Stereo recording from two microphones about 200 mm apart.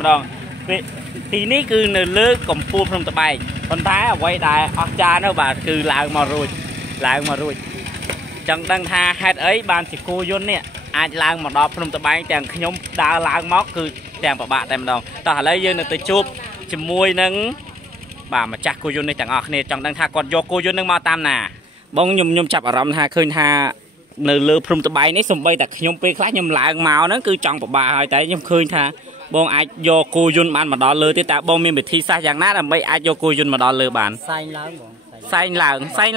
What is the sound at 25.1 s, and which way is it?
Speech, 40° right (ahead or behind).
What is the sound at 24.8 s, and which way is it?
Speech, 25° right (ahead or behind).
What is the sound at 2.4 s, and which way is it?
Speech, 25° left (ahead or behind).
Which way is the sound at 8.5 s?
Centre (ahead or behind).